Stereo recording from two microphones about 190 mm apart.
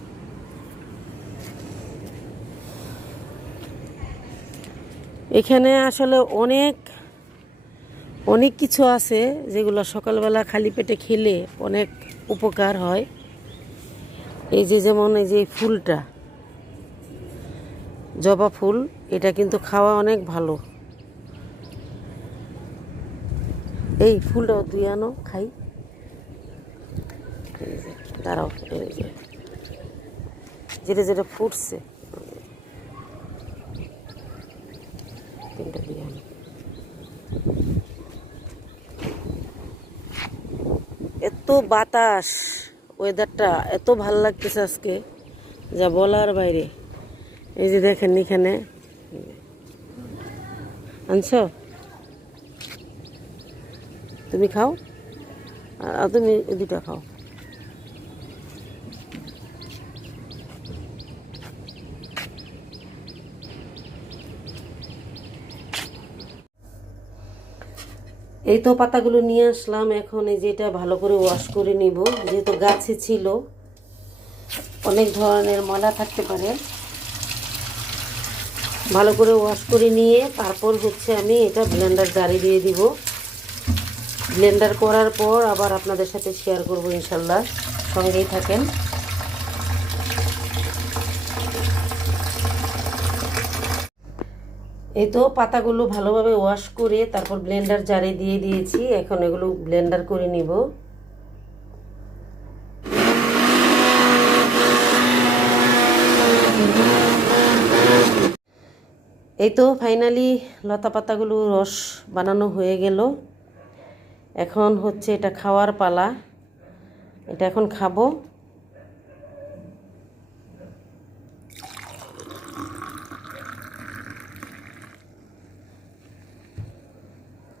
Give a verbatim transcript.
এখানে আসলে অনেক অনেক কিছু আছে যেগুলো সকালবেলা খালি পেটে খেলে অনেক উপকার হয়। এই যে যেমন এই যে ফুলটা, জবা ফুল, এটা কিন্তু খাওয়া অনেক ভালো। এই ফুলটাও দুই আনো খাই। দাঁড়াও, এই যে যেটা যেটা ফুটছে তিনটা দিয়ে আনো। এত বাতাস, ওয়েদারটা এত ভাল লাগতেছে আজকে যা বলার বাইরে। এই যে দেখেন এখানে আনছো, তুমি খাও আর তুমি দুটা খাও। এই তো পাতাগুলো নিয়ে আসলাম, এখন এই যেটা ভালো করে ওয়াশ করে নিব। যেহেতু গাছে ছিল, অনেক ধরনের ময়লা থাকতে পারে, ভালো করে ওয়াশ করে নিয়ে তারপর হচ্ছে আমি এটা ব্লেন্ডার জারে দিয়ে দিব। ব্লেন্ডার করার পর আবার আপনাদের সাথে শেয়ার করব ইনশাল্লাহ, সঙ্গেই থাকেন। এই তো পাতাগুলো ভালোভাবে ওয়াশ করে তারপর ব্লেন্ডার জারে দিয়ে দিয়েছি। এখন এগুলো ব্লেন্ডার করে নিব। এই তো ফাইনালি লতা পাতাগুলো রস বানানো হয়ে গেল। এখন হচ্ছে এটা খাওয়ার পালা। এটা এখন খাবো।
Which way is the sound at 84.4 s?
5° right (ahead or behind).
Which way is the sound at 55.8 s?
5° left (ahead or behind).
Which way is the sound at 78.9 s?
5° right (ahead or behind).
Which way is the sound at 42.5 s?
20° left (ahead or behind).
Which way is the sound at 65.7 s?
Centre (ahead or behind).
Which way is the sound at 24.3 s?
25° left (ahead or behind).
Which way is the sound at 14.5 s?
25° left (ahead or behind).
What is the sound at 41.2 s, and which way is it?
Speech, 15° left (ahead or behind).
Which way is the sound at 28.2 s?
15° left (ahead or behind).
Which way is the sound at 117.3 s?
Centre (ahead or behind).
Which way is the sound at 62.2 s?
15° left (ahead or behind).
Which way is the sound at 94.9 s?
5° right (ahead or behind).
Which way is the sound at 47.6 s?
15° left (ahead or behind).